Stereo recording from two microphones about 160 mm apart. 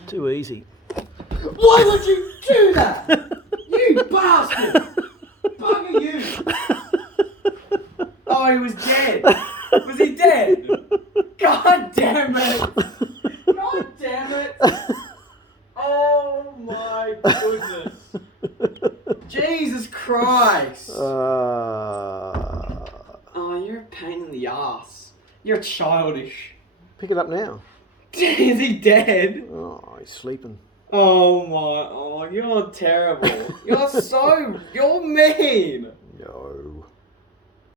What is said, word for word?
Too easy. Why would you do that? You bastard! Bugger you! Oh, he was dead. Was he dead? God damn it! God damn it! Oh my goodness! Jesus Christ! Uh... Oh, you're a pain in the ass. You're childish. Pick it up now. Is he dead? Oh, he's sleeping. Oh my, oh, you're terrible. You're so, you're mean. No.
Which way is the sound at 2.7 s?
15° left (ahead or behind).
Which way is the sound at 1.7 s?
20° left (ahead or behind).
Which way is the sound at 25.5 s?
70° left (ahead or behind).